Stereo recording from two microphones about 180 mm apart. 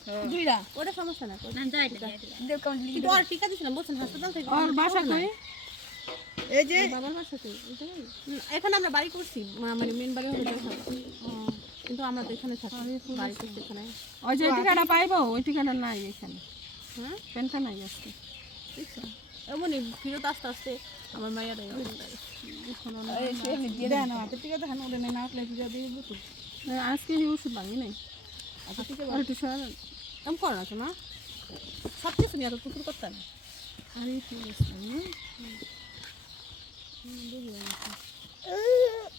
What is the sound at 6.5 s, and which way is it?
Speech, 80° right.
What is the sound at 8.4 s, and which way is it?
Speech, 35° right (ahead or behind).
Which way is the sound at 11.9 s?
30° right (ahead or behind).